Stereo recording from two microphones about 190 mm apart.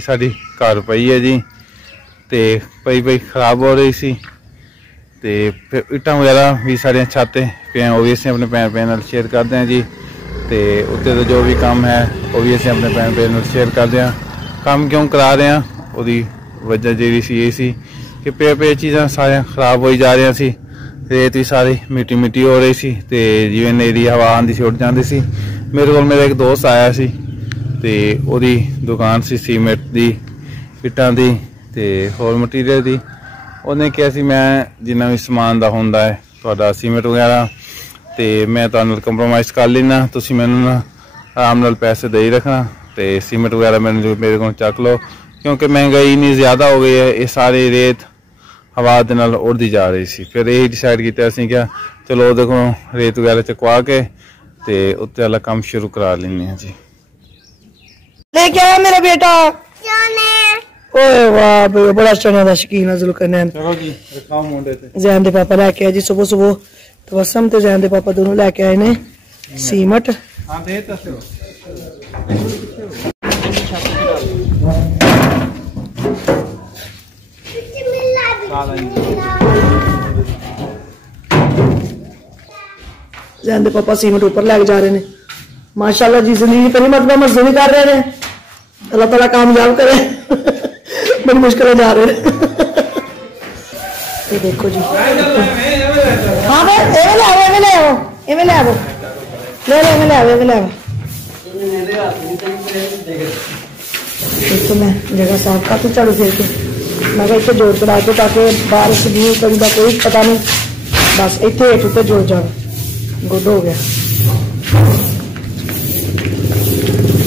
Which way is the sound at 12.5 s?
40° left (ahead or behind).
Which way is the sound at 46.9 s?
Centre (ahead or behind).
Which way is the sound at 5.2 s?
5° right (ahead or behind).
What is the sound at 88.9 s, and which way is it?
A man's voice, centre (ahead or behind).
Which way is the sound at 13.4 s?
10° right (ahead or behind).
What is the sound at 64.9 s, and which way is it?
A man's voice, 5° left (ahead or behind).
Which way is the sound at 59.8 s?
15° right (ahead or behind).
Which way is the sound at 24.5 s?
10° right (ahead or behind).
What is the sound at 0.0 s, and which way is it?
Speech, 5° right (ahead or behind).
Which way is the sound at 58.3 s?
Centre (ahead or behind).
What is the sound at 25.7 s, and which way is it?
Speech, 5° right (ahead or behind).